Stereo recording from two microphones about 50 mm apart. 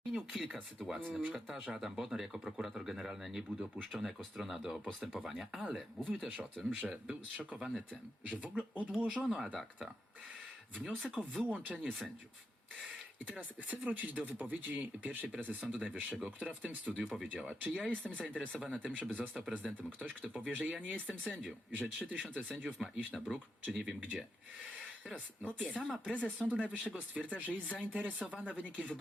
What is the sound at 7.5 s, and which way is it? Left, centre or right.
Speech, centre.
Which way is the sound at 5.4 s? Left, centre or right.
Centre.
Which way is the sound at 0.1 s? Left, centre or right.
Right.